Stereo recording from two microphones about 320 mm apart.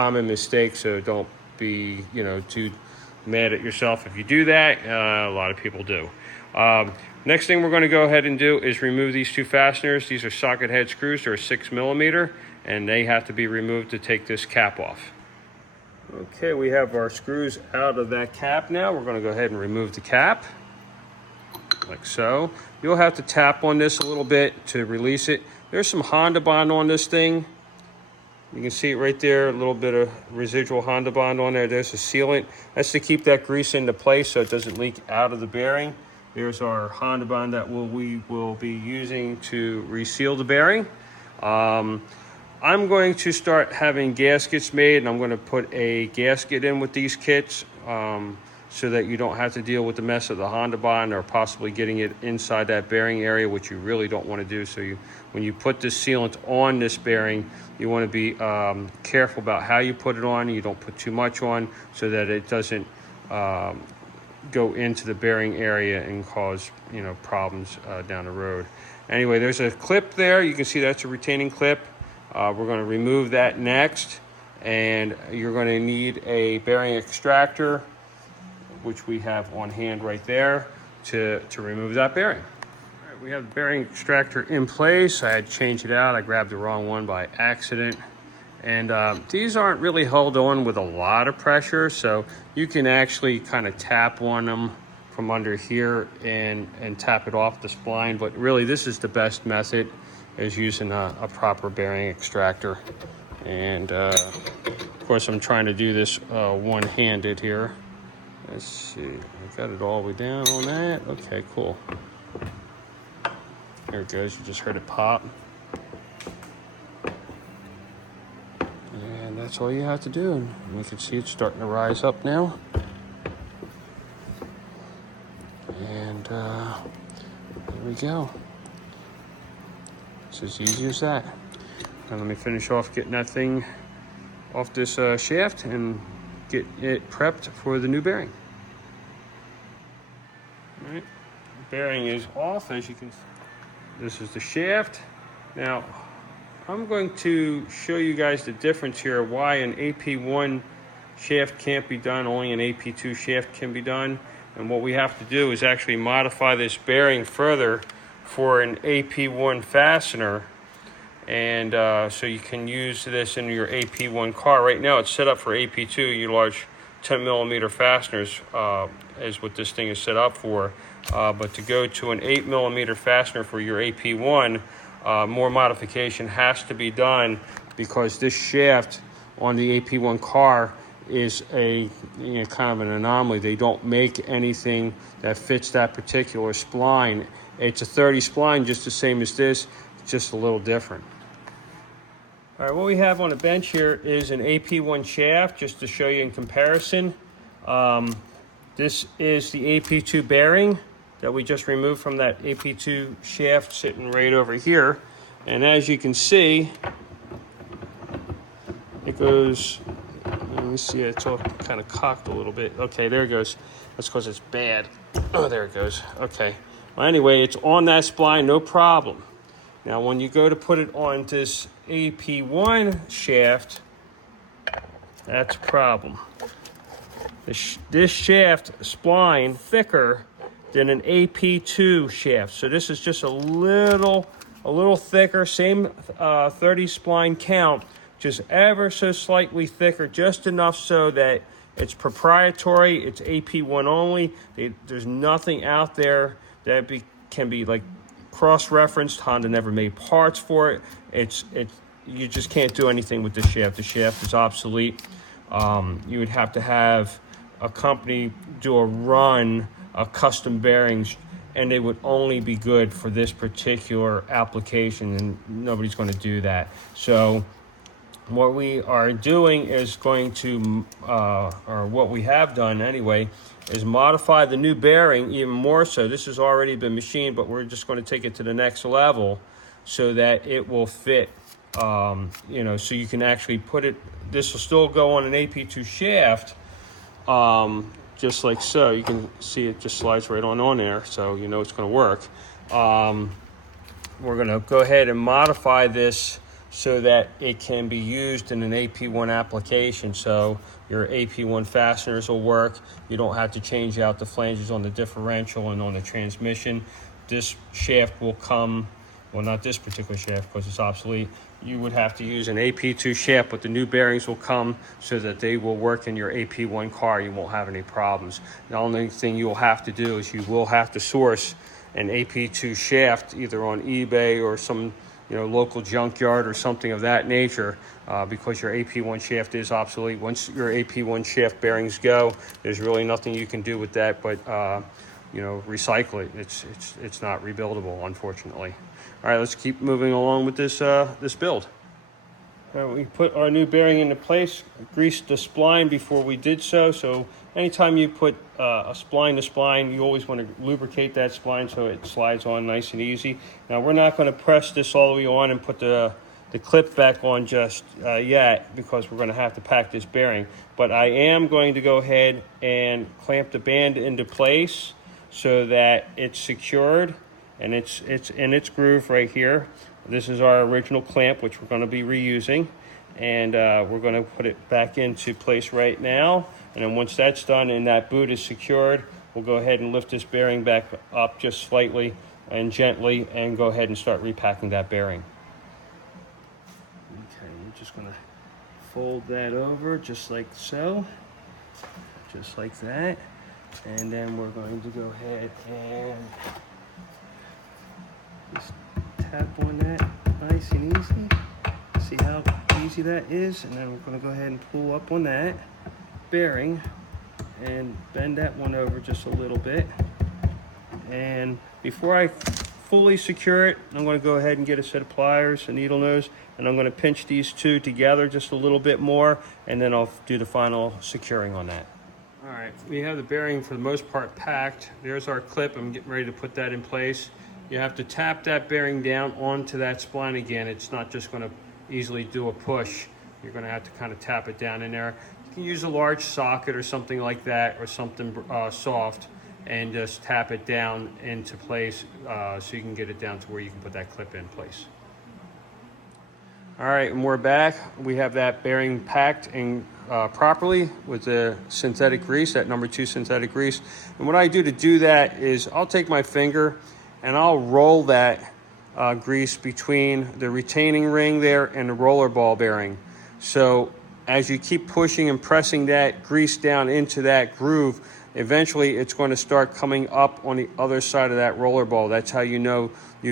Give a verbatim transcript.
common mistake, so don't be, you know, too mad at yourself if you do that. Uh, a lot of people do. Um, next thing we're going to go ahead and do is remove these two fasteners. These are socket head screws. They're six millimeter, and they have to be removed to take this cap off. Okay, we have our screws out of that cap now. We're going to go ahead and remove the cap, like so. You'll have to tap on this a little bit to release it. There's some Honda bond on this thing. You can see it right there, a little bit of residual Honda bond on there. There's a sealant. That's to keep that grease into place so it doesn't leak out of the bearing. There's our Honda bond that we'll, we will be using to reseal the bearing. Um, I'm going to start having gaskets made, and I'm going to put a gasket in with these kits um, so that you don't have to deal with the mess of the Honda bond or possibly getting it inside that bearing area, which you really don't want to do. So you, when you put this sealant on this bearing, you want to be um, careful about how you put it on. You don't put too much on so that it doesn't um, go into the bearing area and cause, you know, problems uh, down the road. Anyway, there's a clip there. You can see that's a retaining clip. Uh, we're going to remove that next, and you're going to need a bearing extractor, which we have on hand right there to, to remove that bearing. All right, we have the bearing extractor in place. I had to change it out. I grabbed the wrong one by accident. And uh, these aren't really held on with a lot of pressure, so you can actually kind of tap on them from under here and, and tap it off the spline. But really, this is the best method, is using a, a proper bearing extractor. And uh, of course, I'm trying to do this uh, one-handed here. Let's see, I got it all the way down on that. Okay, cool. There it goes, you just heard it pop. And that's all you have to do. And you can see it's starting to rise up now. And uh, there we go. It's as easy as that. Now let me finish off getting that thing off this uh, shaft and get it prepped for the new bearing. All right, the bearing is off, as you can see. This is the shaft. Now, I'm going to show you guys the difference here, why an A P one shaft can't be done, only an A P two shaft can be done. And what we have to do is actually modify this bearing further for an A P one fastener. And uh, so you can use this in your A P one car. Right now it's set up for A P two, your large ten millimeter fasteners uh, is what this thing is set up for. Uh, but to go to an eight millimeter fastener for your A P one, uh, more modification has to be done, because this shaft on the A P one car is a you know, kind of an anomaly. They don't make anything that fits that particular spline. It's a thirty spline, just the same as this, just a little different. All right, what we have on the bench here is an A P one shaft, just to show you in comparison. Um, this is the A P two bearing that we just removed from that A P two shaft sitting right over here. And as you can see, it goes, let me see, it's all kind of cocked a little bit. Okay, there it goes. That's because it's bad. Oh, there it goes. Okay. Well, anyway, it's on that spline, no problem. Now, when you go to put it on this A P one shaft, that's a problem. This, this shaft spline thicker than an A P two shaft. So this is just a little, a little thicker, same uh, thirty spline count, just ever so slightly thicker, just enough so that it's proprietary, it's A P one only. They, there's nothing out there that be, can be like cross-referenced. Honda never made parts for it. It's, it's you just can't do anything with the shaft. The shaft is obsolete. Um, you would have to have a company do a run of custom bearings, and they would only be good for this particular application, and nobody's going to do that. So what we are doing is going to, uh, or what we have done anyway, is modify the new bearing even more so. This has already been machined, but we're just going to take it to the next level so that it will fit, um, you know, so you can actually put it, this will still go on an A P two shaft, um, just like so. You can see it just slides right on on there, so you know it's going to work. Um, we're going to go ahead and modify this so that it can be used in an A P one application. So your A P one fasteners will work. You don't have to change out the flanges on the differential and on the transmission. This shaft will come, well, not this particular shaft because it's obsolete. You would have to use an A P two shaft, but the new bearings will come so that they will work in your A P one car. You won't have any problems. The only thing you will have to do is you will have to source an A P two shaft either on eBay or some, you know, local junkyard or something of that nature, uh, because your A P one shaft is obsolete. Once your A P one shaft bearings go, there's really nothing you can do with that but uh, you know, recycle it. It's it's it's not rebuildable, unfortunately. All right, let's keep moving along with this uh, this build. All right, we put our new bearing into place, greased the spline before we did so. So anytime you put uh, a spline to spline, you always want to lubricate that spline so it slides on nice and easy. Now we're not going to press this all the way on and put the, the clip back on just uh, yet, because we're going to have to pack this bearing. But I am going to go ahead and clamp the band into place so that it's secured and it's, it's in its groove right here. This is our original clamp, which we're going to be reusing, and uh, we're going to put it back into place right now. And then once that's done and that boot is secured, we'll go ahead and lift this bearing back up just slightly and gently and go ahead and start repacking that bearing. Okay, we're just going to fold that over just like so, just like that. And then we're going to go ahead and just tap on that nice and easy. See how easy that is? And then we're going to go ahead and pull up on that bearing and bend that one over just a little bit. And before I fully secure it, I'm going to go ahead and get a set of pliers, a needle nose, and I'm going to pinch these two together just a little bit more, and then I'll do the final securing on that. All right, we have the bearing for the most part packed. There's our clip. I'm getting ready to put that in place. You have to tap that bearing down onto that spline again. It's not just going to easily do a push. You're going to have to kind of tap it down in there. You can use a large socket or something like that, or something uh, soft, and just tap it down into place uh, so you can get it down to where you can put that clip in place. All right, and we're back. We have that bearing packed and uh, properly with the synthetic grease, that number two synthetic grease. And what I do to do that is I'll take my finger and I'll roll that uh, grease between the retaining ring there and the roller ball bearing. So as you keep pushing and pressing that grease down into that groove, eventually it's going to start coming up on the other side of that roller ball. That's how you know you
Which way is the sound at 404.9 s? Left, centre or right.
Right.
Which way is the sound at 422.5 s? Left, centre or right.
Centre.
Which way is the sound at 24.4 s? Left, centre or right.
Right.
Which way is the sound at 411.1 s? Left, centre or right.
Right.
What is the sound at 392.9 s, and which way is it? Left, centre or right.
Speech, right.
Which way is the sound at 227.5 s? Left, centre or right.
Centre.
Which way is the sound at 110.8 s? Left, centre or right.
Right.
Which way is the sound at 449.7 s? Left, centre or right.
Centre.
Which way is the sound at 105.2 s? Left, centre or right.
Right.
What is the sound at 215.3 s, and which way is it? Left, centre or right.
Speech, centre.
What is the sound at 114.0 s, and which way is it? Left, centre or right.
Speech, right.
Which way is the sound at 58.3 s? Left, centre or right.
Centre.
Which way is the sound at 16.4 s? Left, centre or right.
Centre.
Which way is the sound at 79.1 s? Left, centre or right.
Centre.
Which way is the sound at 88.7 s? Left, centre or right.
Centre.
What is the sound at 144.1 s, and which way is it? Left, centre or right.
Speech, centre.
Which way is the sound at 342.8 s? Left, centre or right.
Right.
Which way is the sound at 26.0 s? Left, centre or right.
Centre.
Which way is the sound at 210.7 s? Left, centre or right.
Centre.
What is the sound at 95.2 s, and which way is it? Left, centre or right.
Speech, centre.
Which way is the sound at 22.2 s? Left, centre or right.
Centre.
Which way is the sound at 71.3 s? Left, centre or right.
Centre.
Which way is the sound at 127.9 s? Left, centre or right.
Centre.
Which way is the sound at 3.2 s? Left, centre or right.
Centre.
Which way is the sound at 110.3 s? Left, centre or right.
Centre.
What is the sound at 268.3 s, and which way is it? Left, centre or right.
Speech, centre.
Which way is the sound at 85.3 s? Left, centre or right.
Right.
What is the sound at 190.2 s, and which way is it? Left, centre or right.
Speech, centre.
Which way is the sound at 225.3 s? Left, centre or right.
Centre.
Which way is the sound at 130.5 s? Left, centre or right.
Centre.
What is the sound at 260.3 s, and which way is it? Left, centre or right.
Speech, centre.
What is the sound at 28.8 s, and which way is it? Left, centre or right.
Speech, centre.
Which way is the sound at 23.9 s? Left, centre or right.
Centre.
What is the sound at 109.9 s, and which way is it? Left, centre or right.
Speech, right.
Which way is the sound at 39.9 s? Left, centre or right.
Centre.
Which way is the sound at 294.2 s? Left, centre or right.
Centre.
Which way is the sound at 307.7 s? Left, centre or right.
Centre.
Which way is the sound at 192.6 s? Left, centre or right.
Centre.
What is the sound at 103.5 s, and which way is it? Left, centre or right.
Speech, right.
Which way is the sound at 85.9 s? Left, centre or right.
Centre.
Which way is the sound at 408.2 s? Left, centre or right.
Right.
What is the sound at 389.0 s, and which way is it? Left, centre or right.
Speech, right.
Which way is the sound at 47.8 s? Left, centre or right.
Centre.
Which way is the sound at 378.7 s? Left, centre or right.
Right.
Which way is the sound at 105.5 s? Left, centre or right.
Right.